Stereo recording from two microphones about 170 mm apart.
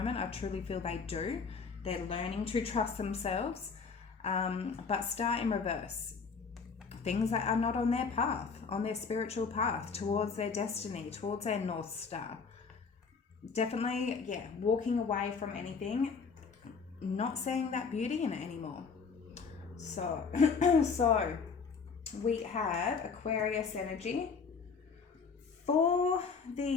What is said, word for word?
I truly feel they do. They're learning to trust themselves, um, but start in reverse. Things that are not on their path, on their spiritual path, towards their destiny, towards their North Star. Definitely, yeah, walking away from anything, not seeing that beauty in it anymore. So, so we have Aquarius energy for the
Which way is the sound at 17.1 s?
40° left (ahead or behind).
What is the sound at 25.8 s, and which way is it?
A woman's voice, 40° left (ahead or behind).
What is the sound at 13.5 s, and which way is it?
A woman's voice, 40° left (ahead or behind).